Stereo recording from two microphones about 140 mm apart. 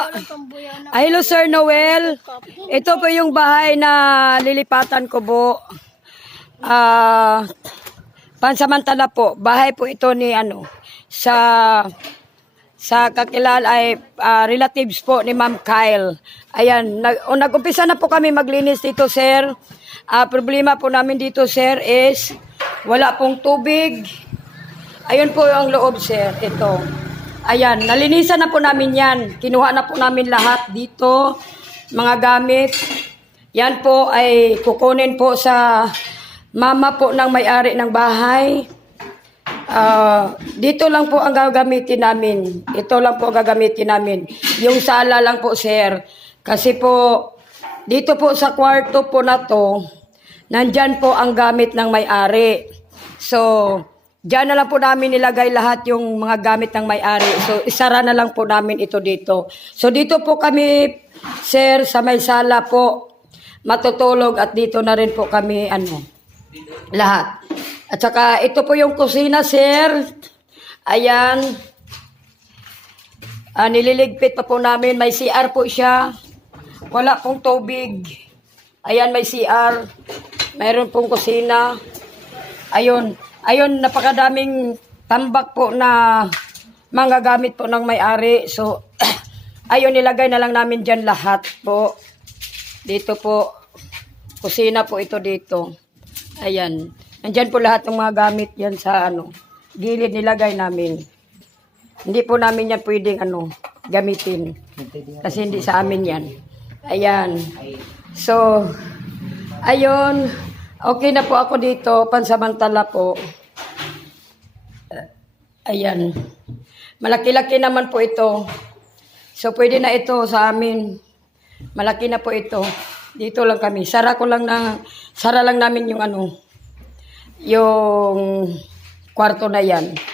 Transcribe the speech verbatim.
Hello Sir Noel. Ito po yung bahay na lilipatan ko po. Uh, pansamantala po. Bahay po ito ni ano sa sa kakilala ay uh, relatives po ni Ma'am Kyle. Ayan, nag, o, nag-umpisa na po kami maglinis dito, sir. Uh, problema po namin dito, sir, is wala pong tubig. Ayun po ang loob, sir. Ito. Ayan, nalinisan na po namin yan. Kinuha na po namin lahat dito. Mga gamit. Yan po ay kukunin po sa mama po ng may-ari ng bahay. Uh, dito lang po ang gagamitin namin. Ito lang po ang gagamitin namin. Yung sala lang po, sir. Kasi po, dito po sa kwarto po na to, nandyan po ang gamit ng may-ari. So, dyan na lang po namin nilagay lahat yung mga gamit ng may-ari. So, isara na lang po namin ito dito. So, dito po kami, sir, sa may sala po, matutulog at dito na rin po kami, ano, lahat. At saka, ito po yung kusina, sir. Ayan. Ah, nililigpit pa po namin. May C R po siya. Wala pong tubig. Ayan, may C R. Mayroon pong kusina. Ayun. Ayun, napakadaming tambak po na mga gamit po ng may-ari. So, ayun, nilagay na lang namin dyan lahat po. Dito po. Kusina po ito dito. Ayan. Nandyan po lahat ng mga gamit yan sa ano, gilid nilagay namin. Hindi po namin yan pwedeng ano, gamitin. Kasi hindi sa amin yan. Ayan. So, ayun. Okay na po ako dito. Pansamantala po. Ayan. Malaki-laki naman po ito. So, pwede na ito sa amin. Malaki na po ito. Dito lang kami. Sara ko lang na, sara lang namin yung ano, yung kwarto na yan.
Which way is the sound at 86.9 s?
Centre (ahead or behind).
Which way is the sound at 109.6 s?
5° right (ahead or behind).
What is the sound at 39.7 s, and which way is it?
A woman's voice, 5° right (ahead or behind).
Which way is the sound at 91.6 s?
20° left (ahead or behind).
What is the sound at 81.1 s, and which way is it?
A woman's voice, 10° right (ahead or behind).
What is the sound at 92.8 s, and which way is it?
Speech, centre (ahead or behind).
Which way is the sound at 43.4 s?
10° right (ahead or behind).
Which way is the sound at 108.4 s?
20° right (ahead or behind).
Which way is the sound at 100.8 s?
5° right (ahead or behind).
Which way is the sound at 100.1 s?
5° left (ahead or behind).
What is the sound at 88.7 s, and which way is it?
Dog, 5° left (ahead or behind).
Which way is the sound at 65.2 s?
5° right (ahead or behind).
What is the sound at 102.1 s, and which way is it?
Speech, 10° right (ahead or behind).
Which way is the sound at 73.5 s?
Centre (ahead or behind).